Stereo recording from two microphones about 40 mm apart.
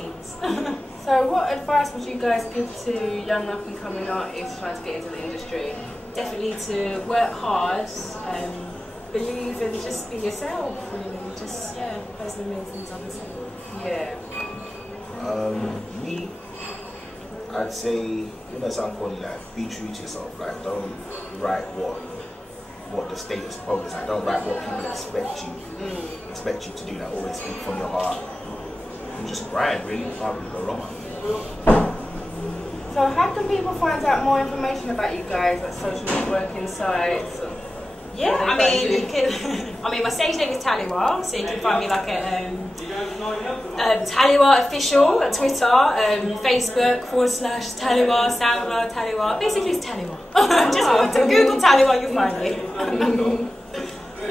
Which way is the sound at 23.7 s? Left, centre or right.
Left.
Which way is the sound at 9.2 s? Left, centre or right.
Centre.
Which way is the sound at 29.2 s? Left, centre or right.
Centre.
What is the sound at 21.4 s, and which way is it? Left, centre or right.
A woman's voice, centre.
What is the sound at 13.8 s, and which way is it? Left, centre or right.
Speech, centre.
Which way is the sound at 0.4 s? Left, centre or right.
Centre.